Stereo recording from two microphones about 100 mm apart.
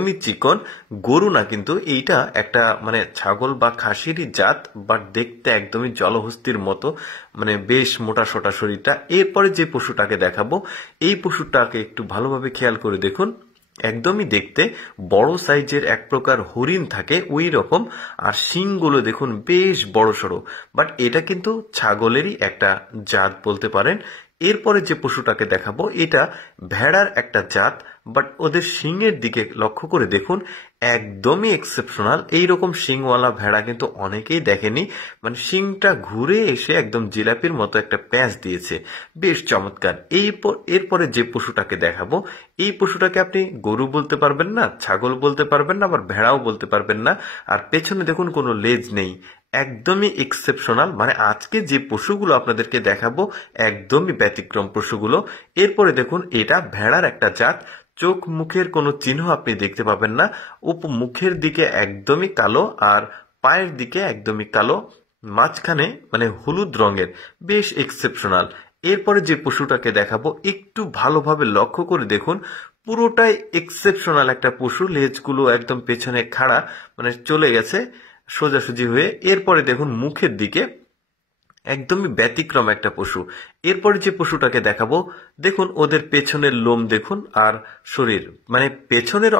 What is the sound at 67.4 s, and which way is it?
Speech, 30° left (ahead or behind).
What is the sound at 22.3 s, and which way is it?
Speech, 25° left (ahead or behind).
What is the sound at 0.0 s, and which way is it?
Speech, 25° left (ahead or behind).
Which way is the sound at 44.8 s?
20° left (ahead or behind).